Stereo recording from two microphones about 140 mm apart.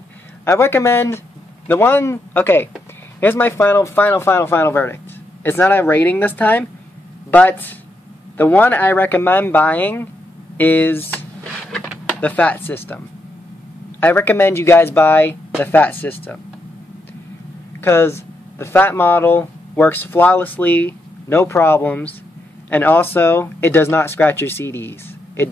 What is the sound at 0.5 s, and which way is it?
Speech, 15° left (ahead or behind).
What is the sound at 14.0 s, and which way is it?
Speech, 15° left (ahead or behind).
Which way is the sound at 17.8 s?
20° left (ahead or behind).